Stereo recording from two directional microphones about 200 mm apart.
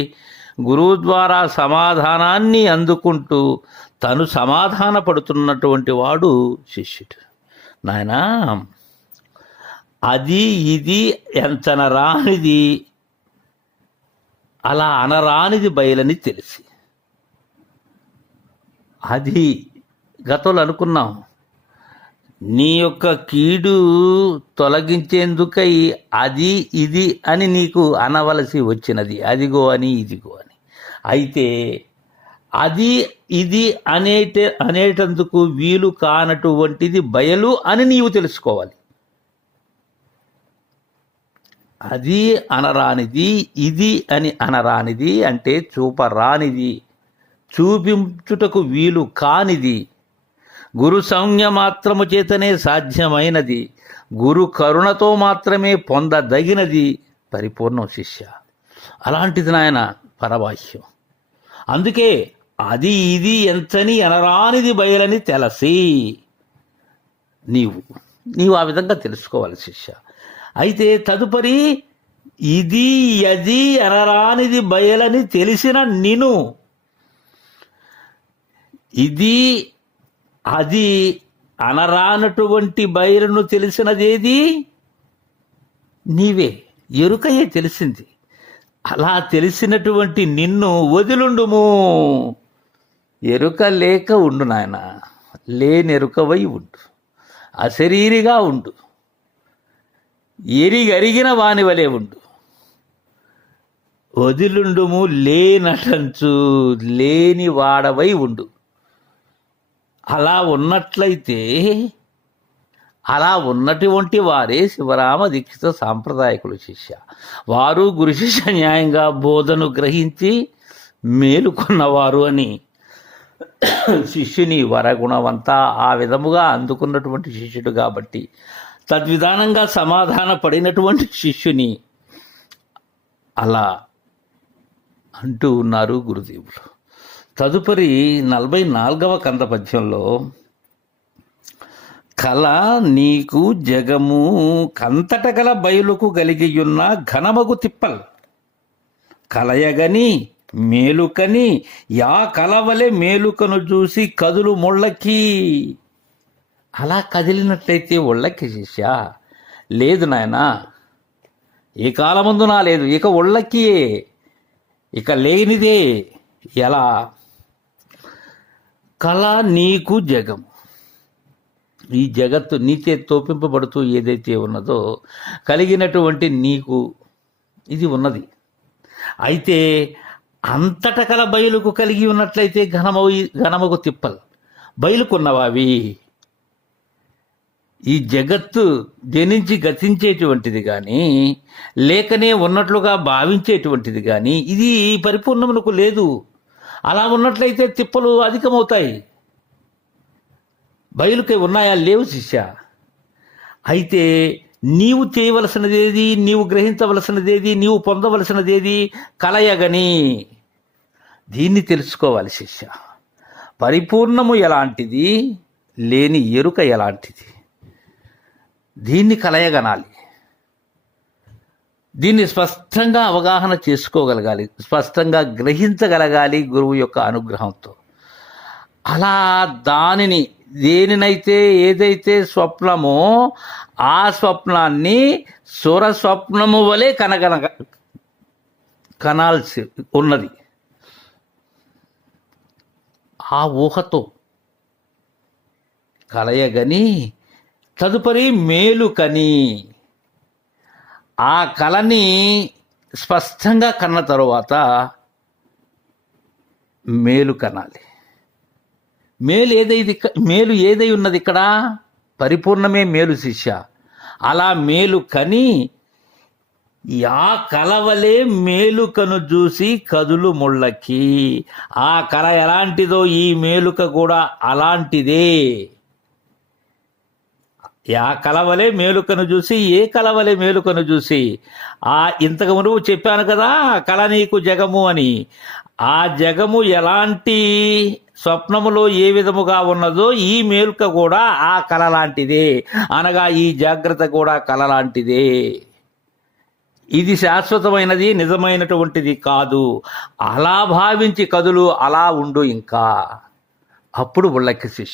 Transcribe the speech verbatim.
గురువు ద్వారా సమాధానాన్ని అందుకుంటూ తను సమాధాన పడుతున్నటువంటి వాడు శిష్యుడు. నాయనా, అది ఇది ఎంతన రానిది, అలా అనరానిది బయలని తెలిసి, అది గతంలో అనుకున్నాం, నీ యొక్క కీడు తొలగించేందుకై అది ఇది అని నీకు అనవలసి వచ్చినది, అదిగో అని ఇదిగో అని. అయితే అది ఇది అనేట అనేటందుకు వీలు కానటువంటిది బయలు అని నీవు తెలుసుకోవాలి. అది అనరానిది, ఇది అని అనరానిది అంటే చూపరానిది, చూపించుటకు వీలు కానిది, గురు సంజ్ఞ మాత్రము చేతనే సాధ్యమైనది, గురు కరుణతో మాత్రమే పొందదగినది పరిపూర్ణం శిష్య. అలాంటిది నాయన పరవాహ్యం. అందుకే అది ఇది ఎంతని అనరానిది బయలని తెలసి నీవు నీవు ఆ విధంగా తెలుసుకోవాలి శిష్య. అయితే తదుపరి ఇది అది అనరానిది బయలని తెలిసిన నిను, ఇది అది అనరానటువంటి బయలును తెలిసినదేది నీవే, ఎరుకయే తెలిసింది. అలా తెలిసినటువంటి నిన్ను వదిలుండుము. ఎరుక లేక ఉండు నాయన, లేనెరుకవై ఉండు, అశరీరిగా ఉండు, ఎరిగరిగిన వాని వలె ఉండు. వదిలుండుము లేనటంచు లేని వాడవై ఉండు. అలా ఉన్నట్లయితే అలా ఉన్నటువంటి వారే శివరామ దీక్షిత సాంప్రదాయకులు శిష్య. వారు గురు శిష్య న్యాయంగా బోధను గ్రహించి మేలుకొన్నవారు అని శిష్యుని వరగుణవంతా ఆ విధముగా అందుకున్నటువంటి శిష్యుడు కాబట్టి తద్విధానంగా సమాధాన పడినటువంటి శిష్యుని అలా అంటూ ఉన్నారు గురుదేవులు. తదుపరి నలభై నాలుగవ కంద పద్యంలో కళ నీకు జగము కంతట గల బయలుకు కలిగియున్న ఘనమగు తిప్పల్ కలయగని మేలుకని యా కలవలే మేలుకను చూసి కదులు ముళ్ళకి. అలా కదిలినట్లయితే ఒళ్ళక్కి శిష్య, లేదు నాయన, ఏ కాలమందు నా లేదు, ఇక ఒళ్ళక్కియే, ఇక లేనిదే. ఎలా? కళ నీకు జగం. ఈ జగత్తు నీచే తోపింపబడుతూ ఏదైతే ఉన్నదో కలిగినటువంటి నీకు ఇది ఉన్నది. అయితే అంతట కల బయలుకు కలిగి ఉన్నట్లయితే ఘనమవు ఘనముకు తిప్పలు బయలుకున్నవావి. ఈ జగత్తు జనించి గతించేటువంటిది కానీ లేకనే ఉన్నట్లుగా భావించేటువంటిది కానీ ఇది పరిపూర్ణమునకు లేదు. అలా ఉన్నట్లయితే తిప్పలు అధికమవుతాయి. బయలుకై ఉన్నాయా? లేవు శిష్య. అయితే నీవు చేయవలసినదేది, నీవు గ్రహించవలసినదేది, నీవు పొందవలసినదేది కలయగని దీన్ని తెలుసుకోవాలి శిష్య. పరిపూర్ణము ఎలాంటిది, లేని ఎరుక ఎలాంటిది, దీన్ని కలయగనాలి. దీన్ని స్పష్టంగా అవగాహన చేసుకోగలగాలి, స్పష్టంగా గ్రహించగలగాలి గురువు యొక్క అనుగ్రహంతో. అలా దానిని దేనినైతే ఏదైతే స్వప్నమో ఆ స్వప్నాన్ని సుర స్వప్నము వలె కనగన కనాల్సి ఉన్నది. ఆ ఊహతో కలయగని తదుపరి మేలు కని ఆ కళని స్పష్టంగా కన్న తరువాత మేలు కనాలి. మేలు ఏదైది మేలు ఏదై ఉన్నది ఇక్కడ? పరిపూర్ణమే మేలు శిష్య. అలా మేలు కని ఆ కలవలే మేలుకను చూసి కదులు ముళ్ళకి. ఆ కళ ఎలాంటిదో ఈ మేలుక కూడా అలాంటిదే. ఆ కలవలే మేలుకను చూసి, ఏ కలవలే మేలుకను చూసి, ఆ ఇంతకు మునుపు చెప్పాను కదా కళ నీకు జగము అని. ఆ జగము ఎలాంటి స్వప్నములో ఏ విధముగా ఉన్నదో ఈ మేలుక కూడా ఆ కళ లాంటిదే. అనగా ఈ జాగ్రత్త కూడా కళ లాంటిదే. ఇది శాశ్వతమైనది, నిజమైనటువంటిది కాదు. అలా భావించి కదులు, అలా ఉండు. ఇంకా అప్పుడు ఉళ్ళకి శిష్య.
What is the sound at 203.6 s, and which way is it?
Speech, 40° left (ahead or behind).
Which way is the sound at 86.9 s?
30° left (ahead or behind).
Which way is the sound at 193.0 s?
30° left (ahead or behind).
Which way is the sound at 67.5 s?
25° left (ahead or behind).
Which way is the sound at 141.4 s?
40° left (ahead or behind).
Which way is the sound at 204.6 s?
35° left (ahead or behind).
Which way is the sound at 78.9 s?
30° left (ahead or behind).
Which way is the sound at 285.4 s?
30° left (ahead or behind).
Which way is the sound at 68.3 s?
5° left (ahead or behind).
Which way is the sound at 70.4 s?
35° left (ahead or behind).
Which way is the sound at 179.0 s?
40° left (ahead or behind).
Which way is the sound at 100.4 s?
20° left (ahead or behind).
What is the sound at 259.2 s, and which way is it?
A man's voice, 35° left (ahead or behind).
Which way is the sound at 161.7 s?
30° left (ahead or behind).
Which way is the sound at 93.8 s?
10° left (ahead or behind).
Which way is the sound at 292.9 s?
30° left (ahead or behind).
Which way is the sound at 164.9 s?
25° left (ahead or behind).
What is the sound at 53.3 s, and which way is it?
Speech, 15° left (ahead or behind).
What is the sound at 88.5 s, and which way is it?
A man's voice, 30° left (ahead or behind).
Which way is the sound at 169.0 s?
40° left (ahead or behind).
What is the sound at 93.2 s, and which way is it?
A man's voice, 10° left (ahead or behind).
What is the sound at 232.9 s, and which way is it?
Speech, 5° right (ahead or behind).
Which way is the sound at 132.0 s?
10° left (ahead or behind).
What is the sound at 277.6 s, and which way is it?
Speech, 30° left (ahead or behind).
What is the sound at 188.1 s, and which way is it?
Speech, 30° left (ahead or behind).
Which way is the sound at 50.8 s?
20° left (ahead or behind).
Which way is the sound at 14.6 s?
30° left (ahead or behind).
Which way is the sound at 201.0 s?
40° left (ahead or behind).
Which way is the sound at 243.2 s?
25° left (ahead or behind).